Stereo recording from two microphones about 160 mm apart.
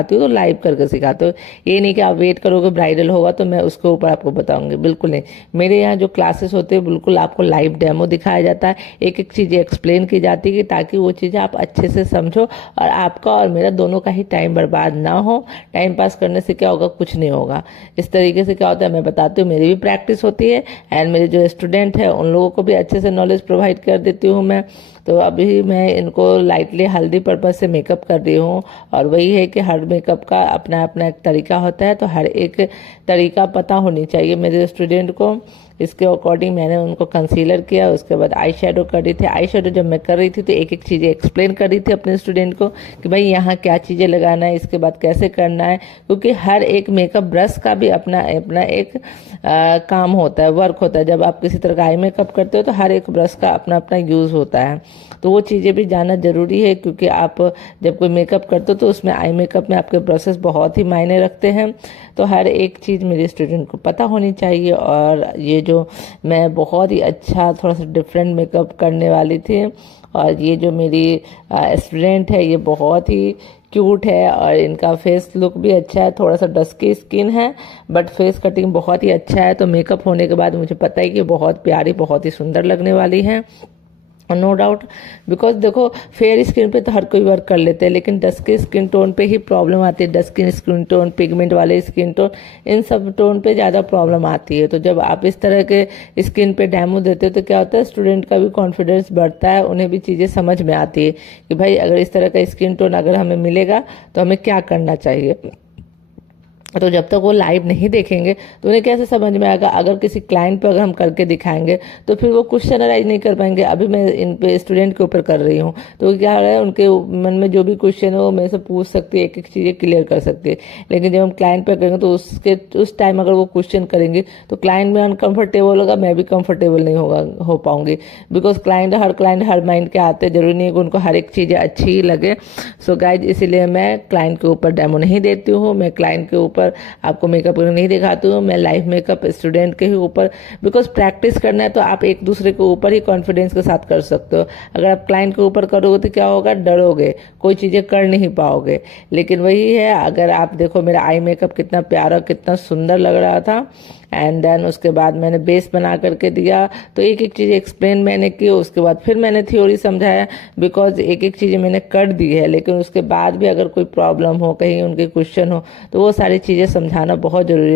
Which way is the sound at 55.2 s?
40° left (ahead or behind).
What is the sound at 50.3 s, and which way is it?
Speech, 45° left (ahead or behind).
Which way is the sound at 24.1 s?
40° left (ahead or behind).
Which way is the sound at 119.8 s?
45° left (ahead or behind).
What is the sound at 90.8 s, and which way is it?
Speech, 40° left (ahead or behind).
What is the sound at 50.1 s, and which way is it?
Speech, 35° left (ahead or behind).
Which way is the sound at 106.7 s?
45° left (ahead or behind).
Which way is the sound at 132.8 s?
50° left (ahead or behind).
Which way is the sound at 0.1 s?
45° left (ahead or behind).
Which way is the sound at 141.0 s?
55° left (ahead or behind).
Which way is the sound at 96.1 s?
45° left (ahead or behind).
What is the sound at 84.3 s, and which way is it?
Speech, 35° left (ahead or behind).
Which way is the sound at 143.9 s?
45° left (ahead or behind).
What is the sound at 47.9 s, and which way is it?
Speech, 50° left (ahead or behind).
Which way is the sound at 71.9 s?
45° left (ahead or behind).